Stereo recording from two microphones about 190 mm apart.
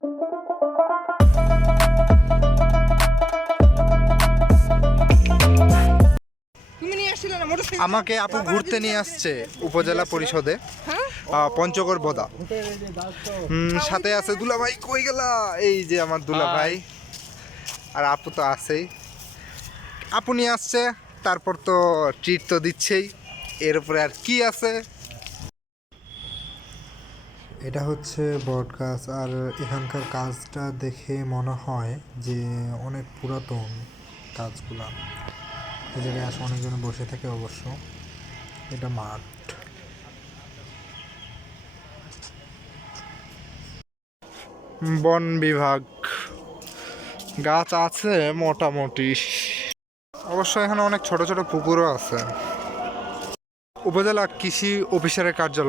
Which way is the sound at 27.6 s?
Centre (ahead or behind).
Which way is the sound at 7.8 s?
Centre (ahead or behind).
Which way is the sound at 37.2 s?
Centre (ahead or behind).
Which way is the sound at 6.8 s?
50° right (ahead or behind).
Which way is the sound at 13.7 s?
5° right (ahead or behind).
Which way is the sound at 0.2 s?
5° right (ahead or behind).